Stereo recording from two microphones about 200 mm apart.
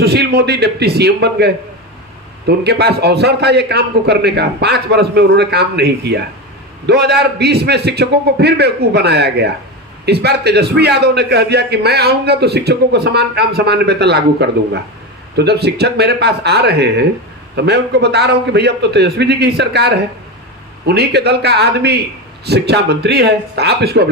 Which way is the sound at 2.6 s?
55° right (ahead or behind).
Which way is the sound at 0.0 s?
55° right (ahead or behind).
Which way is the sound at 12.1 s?
55° right (ahead or behind).